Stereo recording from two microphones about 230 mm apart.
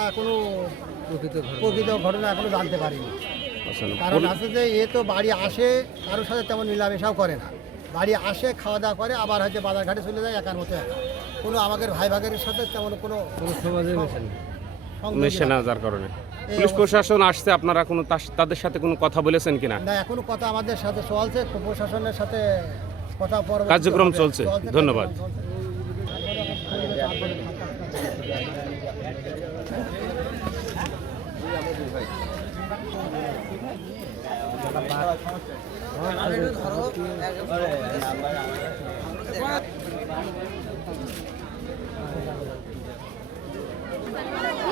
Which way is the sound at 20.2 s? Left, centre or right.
Right.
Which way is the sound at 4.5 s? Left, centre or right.
Centre.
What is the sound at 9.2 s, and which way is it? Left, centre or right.
Speech, right.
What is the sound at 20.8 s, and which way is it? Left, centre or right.
Speech, right.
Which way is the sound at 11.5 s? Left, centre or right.
Right.